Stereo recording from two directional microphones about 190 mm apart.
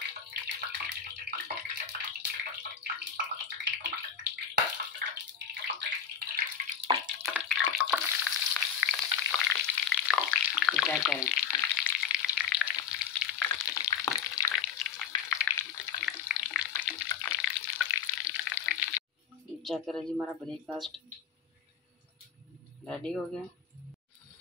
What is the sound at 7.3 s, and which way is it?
Stir, 5° right (ahead or behind).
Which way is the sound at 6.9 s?
25° right (ahead or behind).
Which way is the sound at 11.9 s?
10° right (ahead or behind).